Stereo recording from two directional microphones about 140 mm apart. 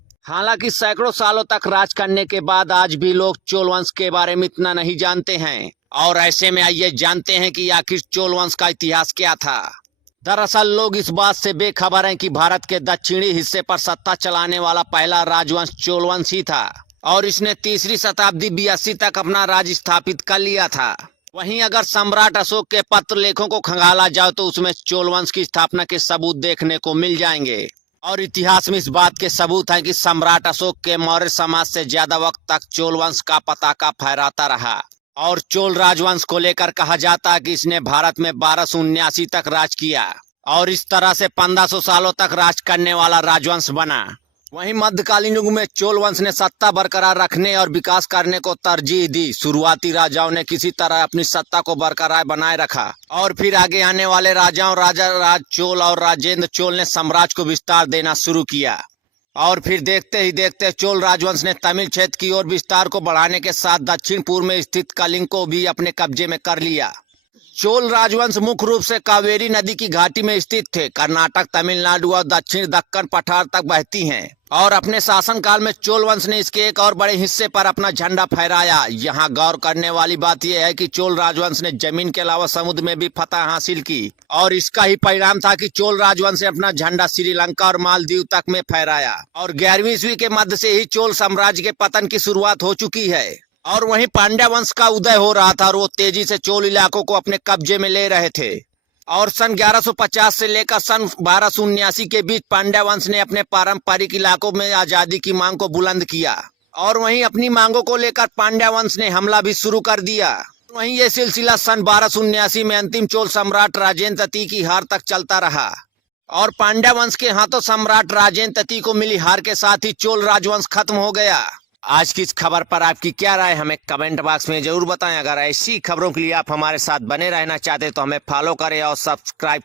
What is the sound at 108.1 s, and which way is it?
Speech, 25° right (ahead or behind).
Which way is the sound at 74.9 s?
30° right (ahead or behind).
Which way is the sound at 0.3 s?
25° right (ahead or behind).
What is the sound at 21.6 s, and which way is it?
Speech, 30° right (ahead or behind).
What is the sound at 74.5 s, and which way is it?
Speech, 40° right (ahead or behind).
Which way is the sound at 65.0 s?
30° right (ahead or behind).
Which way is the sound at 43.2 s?
35° right (ahead or behind).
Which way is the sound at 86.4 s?
30° right (ahead or behind).